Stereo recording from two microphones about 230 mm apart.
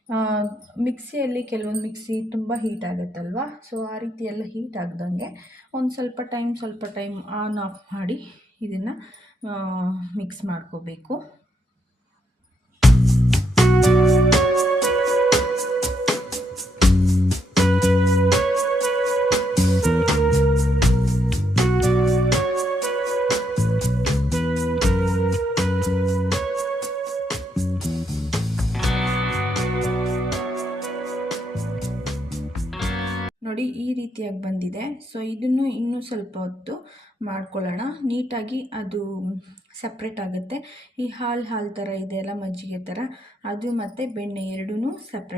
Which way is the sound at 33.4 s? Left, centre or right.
Right.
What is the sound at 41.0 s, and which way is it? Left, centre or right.
A woman's voice, right.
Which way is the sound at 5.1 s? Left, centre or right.
Centre.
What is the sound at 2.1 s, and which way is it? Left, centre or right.
Speech, centre.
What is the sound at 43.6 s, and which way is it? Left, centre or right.
A woman's voice, right.